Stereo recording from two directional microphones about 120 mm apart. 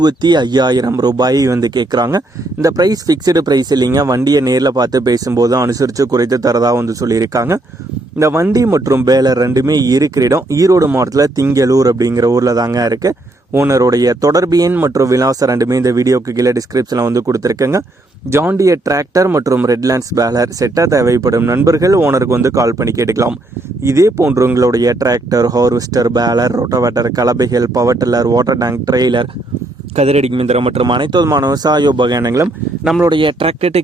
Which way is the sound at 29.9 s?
65° right (ahead or behind).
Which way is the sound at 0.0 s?
35° right (ahead or behind).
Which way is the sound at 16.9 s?
30° right (ahead or behind).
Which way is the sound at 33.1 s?
45° right (ahead or behind).